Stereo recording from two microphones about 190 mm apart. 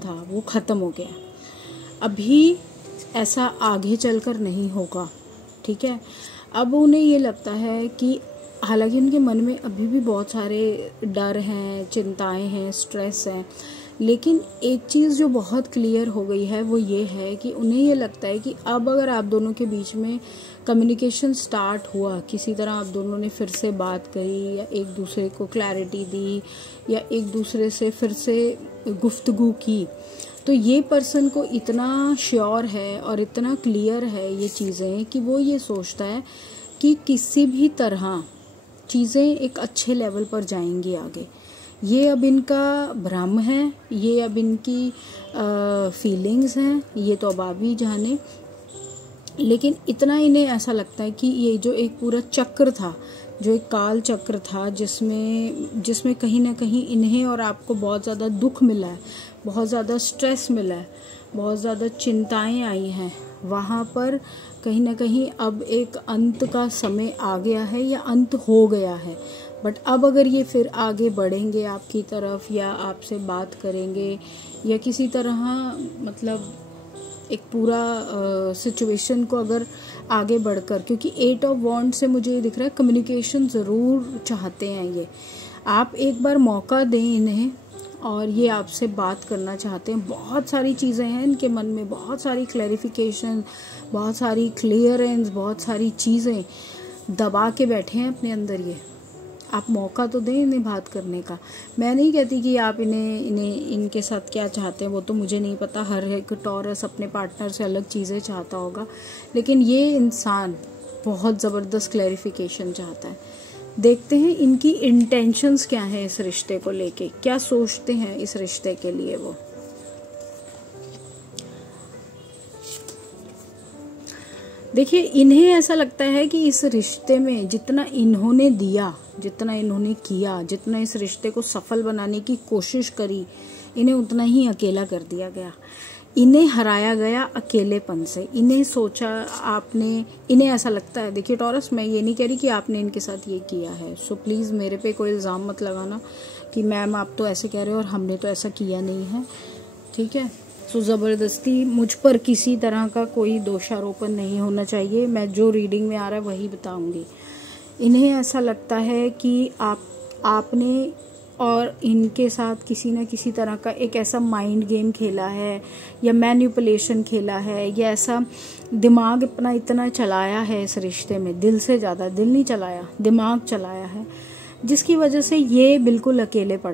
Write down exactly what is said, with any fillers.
था वो ख़त्म हो गया। अभी ऐसा आगे चलकर नहीं होगा, ठीक है। अब उन्हें ये लगता है कि हालांकि उनके मन में अभी भी बहुत सारे डर हैं, चिंताएं हैं, स्ट्रेस हैं, लेकिन एक चीज़ जो बहुत क्लियर हो गई है वो ये है कि उन्हें ये लगता है कि अब अगर आप दोनों के बीच में कम्युनिकेशन स्टार्ट हुआ, किसी तरह आप दोनों ने फिर से बात करी या एक दूसरे को क्लैरिटी दी या एक दूसरे से फिर से गुफ्तगू की, तो ये पर्सन को इतना श्योर है और इतना क्लियर है ये चीज़ें कि वो ये सोचता है कि किसी भी तरह चीज़ें एक अच्छे लेवल पर जाएंगी आगे। ये अब इनका भ्रम है, ये अब इनकी फीलिंग्स हैं, ये तो अब आप ही जाने, लेकिन इतना इन्हें ऐसा लगता है कि ये जो एक पूरा चक्र था, जो एक काल चक्र था जिसमें जिसमें कहीं ना कहीं इन्हें और आपको बहुत ज़्यादा दुख मिला है, बहुत ज़्यादा स्ट्रेस मिला है, बहुत ज़्यादा चिंताएं आई हैं, वहाँ पर कहीं ना कहीं अब एक अंत का समय आ गया है या अंत हो गया है। बट अब अगर ये फिर आगे बढ़ेंगे आपकी तरफ या आपसे बात करेंगे या किसी तरह मतलब एक पूरा सिचुएशन uh, को अगर आगे बढ़कर, क्योंकि एट ऑफ वॉन्ड से मुझे दिख रहा है कम्युनिकेशन ज़रूर चाहते हैं ये, आप एक बार मौका दें इन्हें और ये आपसे बात करना चाहते हैं। बहुत सारी चीज़ें हैं इनके मन में, बहुत सारी क्लैरिफिकेशन, बहुत सारी क्लियरेंस, बहुत सारी चीज़ें दबा के बैठे हैं अपने अंदर। ये आप मौका तो दें इन्हें बात करने का। मैं नहीं कहती कि आप इन्हें इन्हें इनके साथ क्या चाहते हैं, वो तो मुझे नहीं पता, हर एक टॉरस अपने पार्टनर से अलग चीज़ें चाहता होगा, लेकिन ये इंसान बहुत ज़बरदस्त क्लैरिफिकेशन चाहता है। देखते हैं इनकी इंटेंशंस क्या हैं इस रिश्ते को लेके, क्या सोचते हैं इस रिश्ते के लिए वो। देखिए, इन्हें ऐसा लगता है कि इस रिश्ते में जितना इन्होंने दिया, जितना इन्होंने किया, जितना इस रिश्ते को सफल बनाने की कोशिश करी, इन्हें उतना ही अकेला कर दिया गया। इन्हें हराया गया अकेलेपन से। इन्हें सोचा आपने, इन्हें ऐसा लगता है, देखिए टॉरस, मैं ये नहीं कह रही कि आपने इनके साथ ये किया है, सो प्लीज़ मेरे पे कोई इल्ज़ाम मत लगाना कि मैम आप तो ऐसे कह रहे हो और हमने तो ऐसा किया नहीं है, ठीक है। सो ज़बरदस्ती मुझ पर किसी तरह का कोई दोषारोपण नहीं होना चाहिए, मैं जो रीडिंग में आ रहा है वही बताऊंगी। इन्हें ऐसा लगता है कि आप आपने और इनके साथ किसी न किसी तरह का एक ऐसा माइंड गेम खेला है या मैनिपुलेशन खेला है या ऐसा दिमाग अपना इतना चलाया है इस रिश्ते में, दिल से ज़्यादा, दिल नहीं चलाया, दिमाग चलाया है, जिसकी वजह से ये बिल्कुल अकेले पड़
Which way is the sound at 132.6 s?
20° left (ahead or behind).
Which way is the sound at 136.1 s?
20° left (ahead or behind).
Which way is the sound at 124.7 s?
5° left (ahead or behind).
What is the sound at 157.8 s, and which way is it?
A woman's voice, 20° right (ahead or behind).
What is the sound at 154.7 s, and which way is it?
A woman's voice, 10° right (ahead or behind).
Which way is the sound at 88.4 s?
25° left (ahead or behind).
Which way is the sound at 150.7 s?
Centre (ahead or behind).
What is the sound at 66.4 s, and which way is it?
Speech, 25° left (ahead or behind).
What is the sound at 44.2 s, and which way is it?
A woman's voice, 20° left (ahead or behind).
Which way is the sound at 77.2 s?
25° left (ahead or behind).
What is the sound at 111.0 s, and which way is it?
Speech, 15° left (ahead or behind).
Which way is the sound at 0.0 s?
25° left (ahead or behind).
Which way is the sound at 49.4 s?
25° left (ahead or behind).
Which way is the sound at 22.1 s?
25° left (ahead or behind).